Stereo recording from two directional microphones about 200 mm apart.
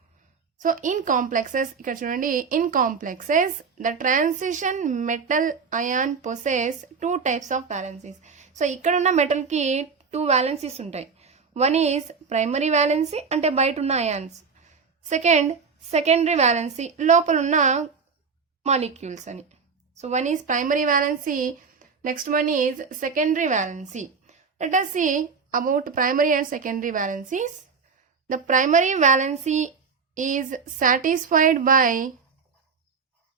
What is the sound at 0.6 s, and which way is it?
Speech, 40° right (ahead or behind).